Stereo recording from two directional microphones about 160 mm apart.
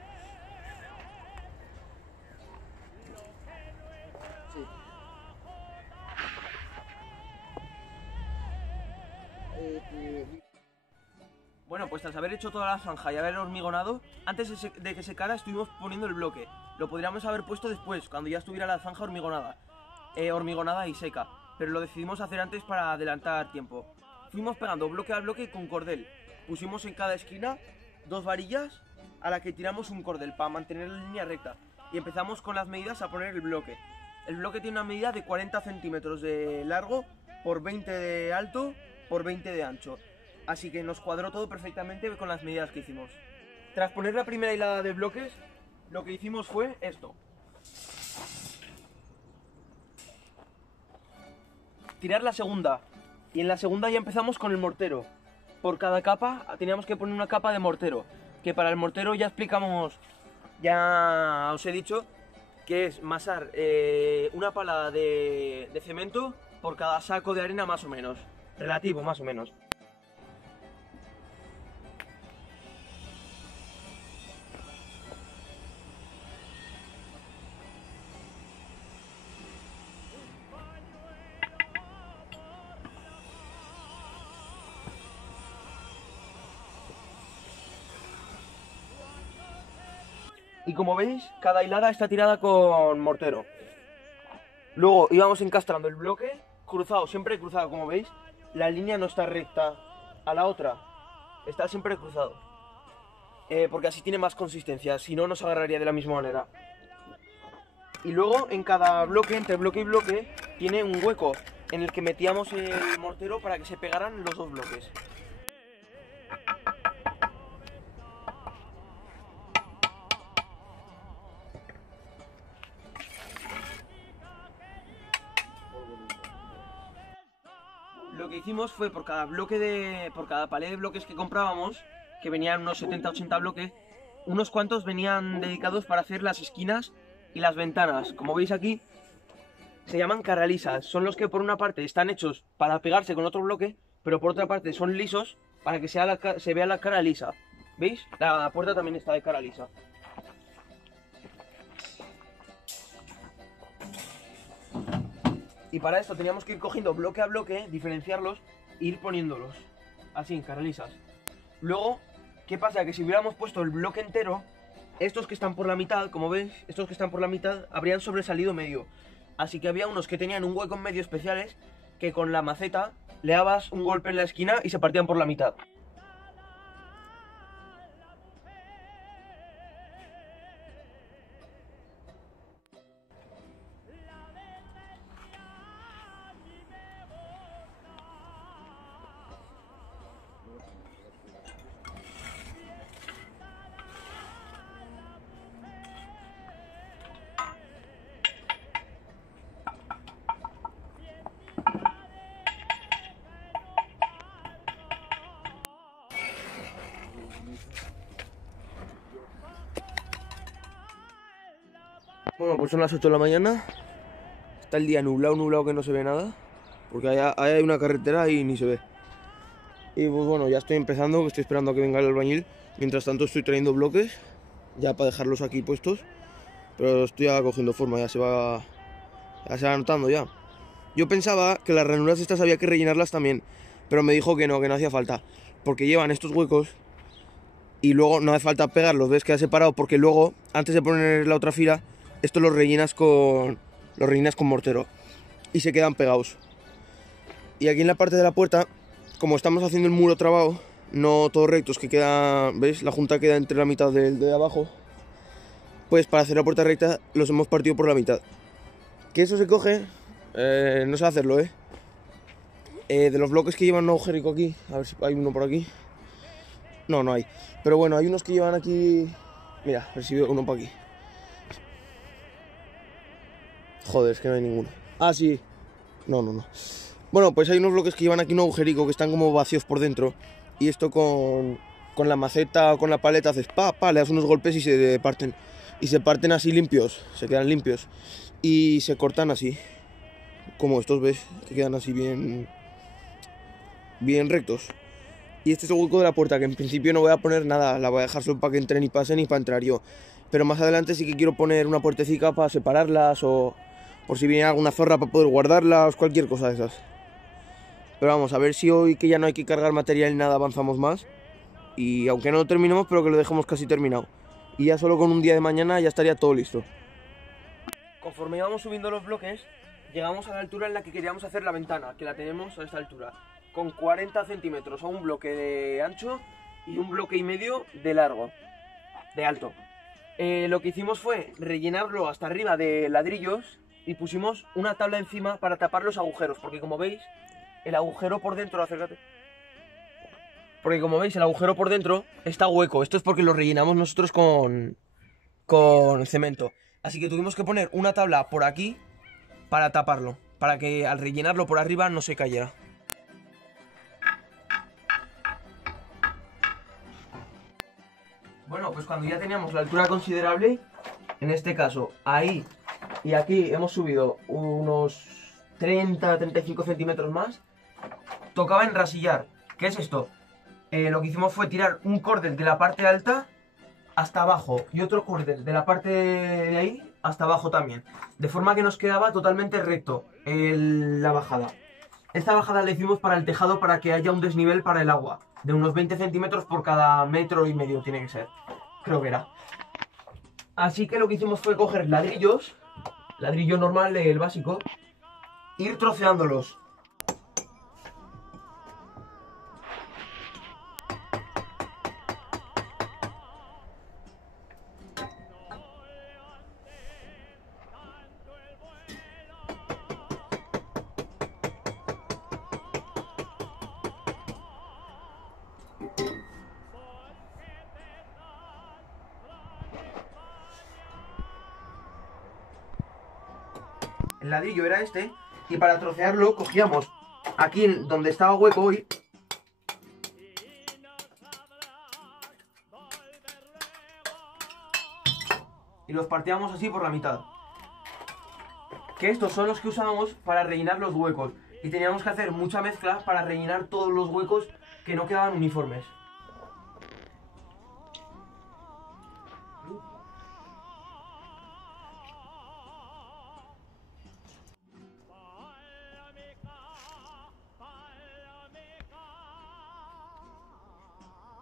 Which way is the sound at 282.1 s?
5° left (ahead or behind).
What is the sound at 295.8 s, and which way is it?
Speech, 10° right (ahead or behind).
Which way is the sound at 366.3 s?
10° right (ahead or behind).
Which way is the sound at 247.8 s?
15° left (ahead or behind).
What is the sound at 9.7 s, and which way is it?
Music, centre (ahead or behind).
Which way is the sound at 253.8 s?
5° right (ahead or behind).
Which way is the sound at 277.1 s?
25° right (ahead or behind).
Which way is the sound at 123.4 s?
Centre (ahead or behind).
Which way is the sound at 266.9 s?
5° right (ahead or behind).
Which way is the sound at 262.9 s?
Centre (ahead or behind).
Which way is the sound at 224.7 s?
25° left (ahead or behind).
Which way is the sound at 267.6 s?
20° right (ahead or behind).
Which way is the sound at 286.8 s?
25° left (ahead or behind).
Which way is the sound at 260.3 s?
5° right (ahead or behind).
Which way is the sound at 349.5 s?
30° right (ahead or behind).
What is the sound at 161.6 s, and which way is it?
Speech, 5° left (ahead or behind).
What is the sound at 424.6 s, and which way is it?
Speech, 5° right (ahead or behind).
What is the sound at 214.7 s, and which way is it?
Speech, 5° left (ahead or behind).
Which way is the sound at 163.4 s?
5° right (ahead or behind).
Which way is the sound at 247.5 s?
5° left (ahead or behind).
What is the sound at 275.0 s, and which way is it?
Speech, 35° right (ahead or behind).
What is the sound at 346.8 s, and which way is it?
Speech, 50° right (ahead or behind).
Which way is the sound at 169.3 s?
10° left (ahead or behind).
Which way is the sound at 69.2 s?
Centre (ahead or behind).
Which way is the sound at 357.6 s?
Centre (ahead or behind).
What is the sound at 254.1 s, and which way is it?
Speech, 30° right (ahead or behind).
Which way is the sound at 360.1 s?
Centre (ahead or behind).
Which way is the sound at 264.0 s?
15° right (ahead or behind).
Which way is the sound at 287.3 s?
10° left (ahead or behind).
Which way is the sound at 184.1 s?
5° right (ahead or behind).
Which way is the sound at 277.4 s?
5° right (ahead or behind).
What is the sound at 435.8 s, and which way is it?
Speech, centre (ahead or behind).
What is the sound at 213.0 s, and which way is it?
Speech, 35° left (ahead or behind).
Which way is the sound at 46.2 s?
5° left (ahead or behind).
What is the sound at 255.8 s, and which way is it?
A man's voice, centre (ahead or behind).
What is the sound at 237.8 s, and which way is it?
Speech, 5° left (ahead or behind).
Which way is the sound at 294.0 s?
5° left (ahead or behind).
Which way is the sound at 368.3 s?
Centre (ahead or behind).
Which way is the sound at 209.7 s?
15° right (ahead or behind).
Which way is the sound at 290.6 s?
5° left (ahead or behind).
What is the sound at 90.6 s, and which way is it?
A man's voice, 5° right (ahead or behind).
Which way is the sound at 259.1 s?
25° right (ahead or behind).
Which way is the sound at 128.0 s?
5° right (ahead or behind).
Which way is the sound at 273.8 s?
25° right (ahead or behind).